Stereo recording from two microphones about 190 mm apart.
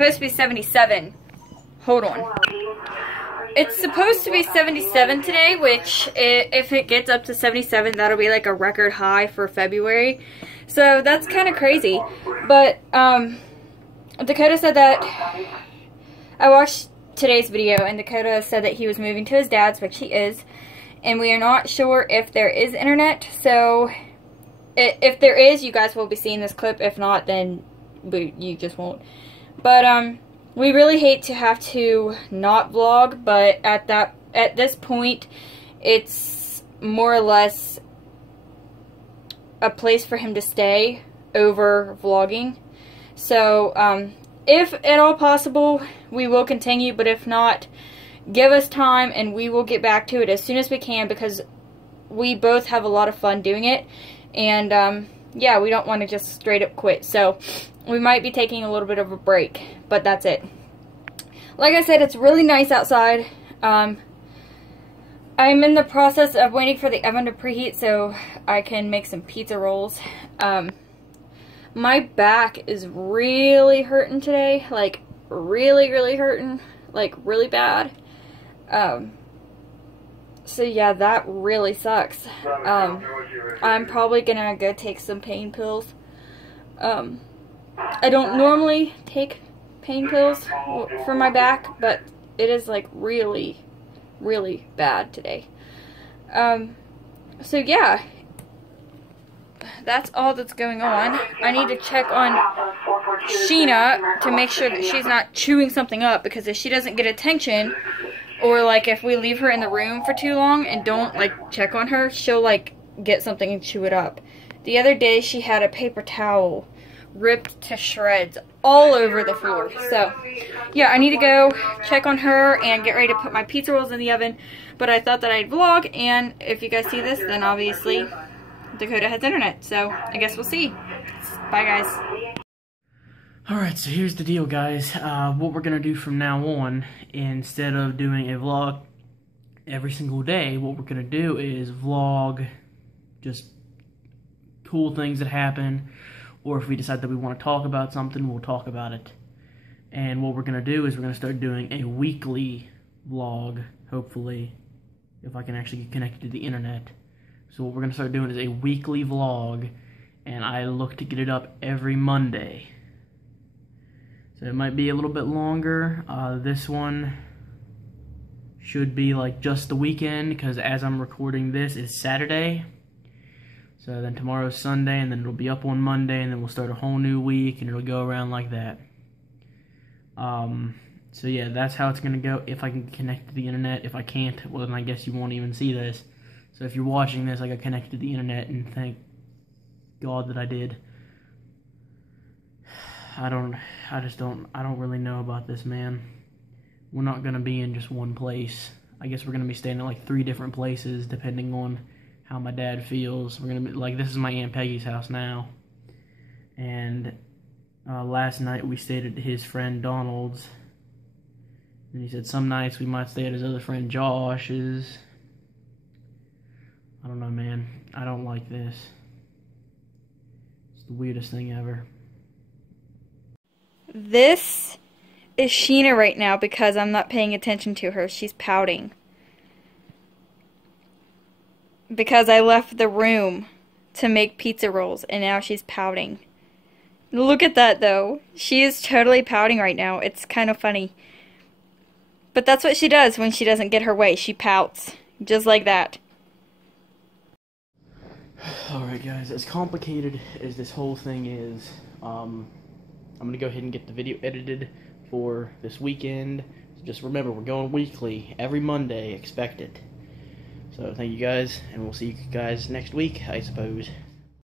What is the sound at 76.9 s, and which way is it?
Speech, centre (ahead or behind).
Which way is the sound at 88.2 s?
Centre (ahead or behind).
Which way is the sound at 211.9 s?
15° left (ahead or behind).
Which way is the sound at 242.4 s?
Centre (ahead or behind).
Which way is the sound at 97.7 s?
20° left (ahead or behind).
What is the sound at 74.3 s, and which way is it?
A woman's voice, 25° left (ahead or behind).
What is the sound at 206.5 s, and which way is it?
Speech, 15° left (ahead or behind).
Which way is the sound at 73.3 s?
Centre (ahead or behind).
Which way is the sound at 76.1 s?
20° left (ahead or behind).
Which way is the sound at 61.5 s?
5° left (ahead or behind).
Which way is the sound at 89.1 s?
25° left (ahead or behind).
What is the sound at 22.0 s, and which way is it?
A woman's voice, 5° left (ahead or behind).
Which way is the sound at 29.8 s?
5° left (ahead or behind).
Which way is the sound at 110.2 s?
Centre (ahead or behind).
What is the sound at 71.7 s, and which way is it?
Speech, centre (ahead or behind).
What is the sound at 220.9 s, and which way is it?
Speech, 10° left (ahead or behind).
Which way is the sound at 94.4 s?
Centre (ahead or behind).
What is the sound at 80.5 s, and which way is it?
A woman's voice, 25° left (ahead or behind).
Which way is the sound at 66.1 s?
10° left (ahead or behind).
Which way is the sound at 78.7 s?
25° left (ahead or behind).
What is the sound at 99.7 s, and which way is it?
A woman's voice, centre (ahead or behind).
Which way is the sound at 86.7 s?
25° left (ahead or behind).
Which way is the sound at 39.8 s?
Centre (ahead or behind).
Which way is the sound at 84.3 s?
5° left (ahead or behind).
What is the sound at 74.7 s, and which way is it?
Speech, centre (ahead or behind).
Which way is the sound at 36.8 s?
Centre (ahead or behind).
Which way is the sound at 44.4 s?
Centre (ahead or behind).